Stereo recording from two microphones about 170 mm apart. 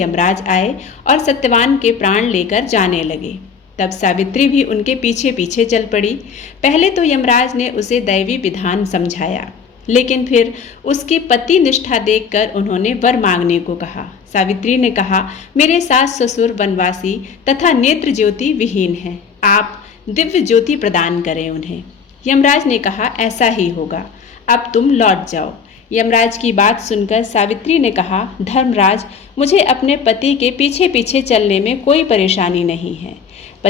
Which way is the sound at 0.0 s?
45° left (ahead or behind).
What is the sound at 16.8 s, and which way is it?
A woman's voice, 45° left (ahead or behind).